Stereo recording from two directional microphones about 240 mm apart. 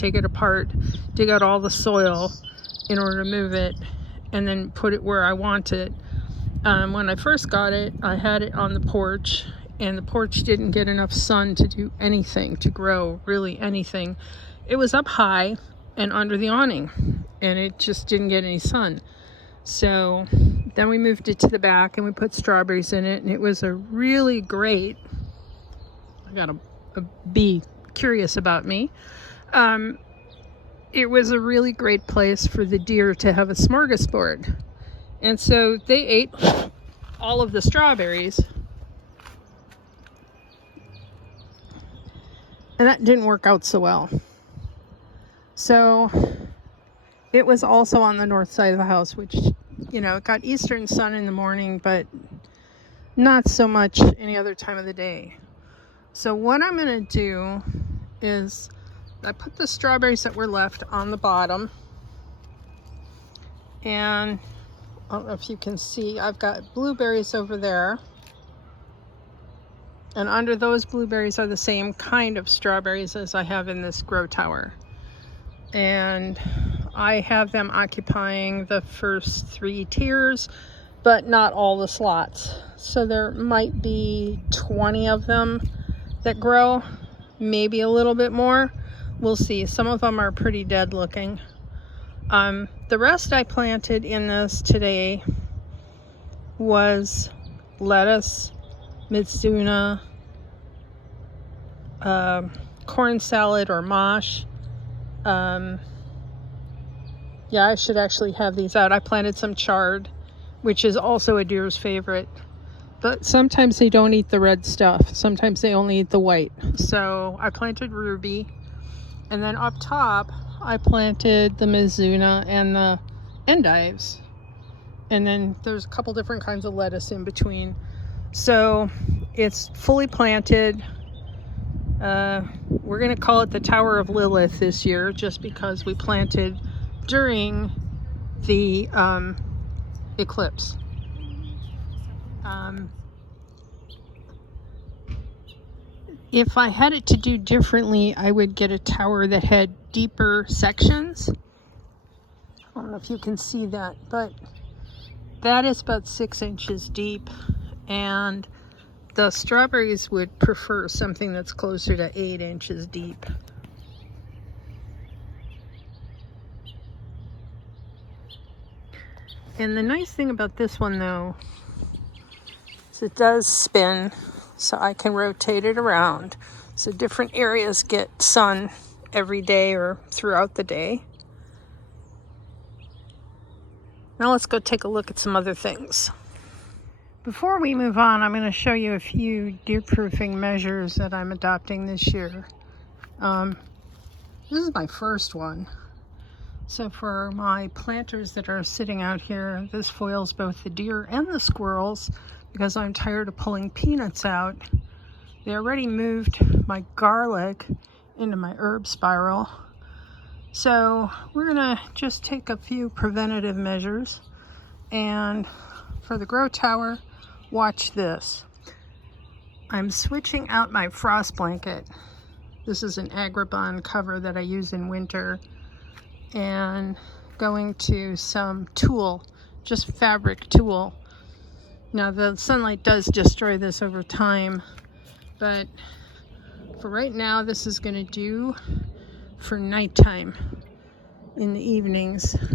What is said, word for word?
take it apart, dig out all the soil in order to move it, and then put it where I want it. Um, when I first got it, I had it on the porch, and the porch didn't get enough sun to do anything, to grow really anything. It was up high and under the awning, and it just didn't get any sun. So then we moved it to the back and we put strawberries in it, and it was a really great, I got a, a bee curious about me. Um, it was a really great place for the deer to have a smorgasbord. And so they ate all of the strawberries. And that didn't work out so well. So it was also on the north side of the house, which, you know, it got eastern sun in the morning, but not so much any other time of the day. So what I'm going to do is I put the strawberries that were left on the bottom. And I don't know if you can see, I've got blueberries over there. And under those blueberries are the same kind of strawberries as I have in this grow tower. And I have them occupying the first three tiers, but not all the slots. So there might be twenty of them that grow, maybe a little bit more. We'll see. Some of them are pretty dead looking. Um, the rest I planted in this today was lettuce, mitsuna, uh, corn salad or mosh. Um, yeah, I should actually have these out. I planted some chard, which is also a deer's favorite. But sometimes they don't eat the red stuff. Sometimes they only eat the white. So I planted ruby. And then up top, I planted the mizuna and the endives. And then there's a couple different kinds of lettuce in between. So it's fully planted. Uh, we're going to call it the Tower of Lilith this year, just because we planted during the um, eclipse. Um, if I had it to do differently, I would get a tower that had deeper sections. I don't know if you can see that, but that is about six inches deep, and the strawberries would prefer something that's closer to eight inches deep. And the nice thing about this one, though, is it does spin, so I can rotate it around. So different areas get sun every day or throughout the day. Now let's go take a look at some other things. Before we move on, I'm going to show you a few deer-proofing measures that I'm adopting this year. Um, this is my first one. So for my planters that are sitting out here, this foils both the deer and the squirrels because I'm tired of pulling peanuts out. They already moved my garlic into my herb spiral. So we're going to just take a few preventative measures. And for the grow tower, watch this. I'm switching out my frost blanket. This is an Agribon cover that I use in winter, and going to some tulle, just fabric tulle. Now the sunlight does destroy this over time, but for right now this is going to do for nighttime in the evenings.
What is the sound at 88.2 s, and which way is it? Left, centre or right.
Speech, centre.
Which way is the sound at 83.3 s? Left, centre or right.
Centre.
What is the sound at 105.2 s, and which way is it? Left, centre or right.
Speech, right.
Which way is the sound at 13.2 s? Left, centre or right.
Centre.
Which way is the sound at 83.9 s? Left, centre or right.
Right.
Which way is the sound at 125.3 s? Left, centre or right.
Centre.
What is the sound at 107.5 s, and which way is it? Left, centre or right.
Speech, right.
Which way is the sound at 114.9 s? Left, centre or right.
Right.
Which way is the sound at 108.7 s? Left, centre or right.
Centre.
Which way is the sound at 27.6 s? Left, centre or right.
Centre.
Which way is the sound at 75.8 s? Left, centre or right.
Centre.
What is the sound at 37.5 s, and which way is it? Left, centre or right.
Speech, centre.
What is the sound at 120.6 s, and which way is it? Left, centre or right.
Speech, centre.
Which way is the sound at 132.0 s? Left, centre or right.
Centre.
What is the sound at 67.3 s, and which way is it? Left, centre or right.
Speech, centre.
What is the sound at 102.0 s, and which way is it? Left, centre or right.
Speech, centre.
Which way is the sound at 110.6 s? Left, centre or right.
Centre.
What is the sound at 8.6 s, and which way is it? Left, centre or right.
Speech, centre.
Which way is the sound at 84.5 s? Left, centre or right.
Centre.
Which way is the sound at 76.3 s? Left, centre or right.
Centre.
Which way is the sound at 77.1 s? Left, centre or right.
Centre.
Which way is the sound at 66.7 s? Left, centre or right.
Centre.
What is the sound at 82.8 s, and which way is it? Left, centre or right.
Speech, right.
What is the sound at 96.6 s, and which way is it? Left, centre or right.
Speech, centre.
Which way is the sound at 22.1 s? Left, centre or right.
Centre.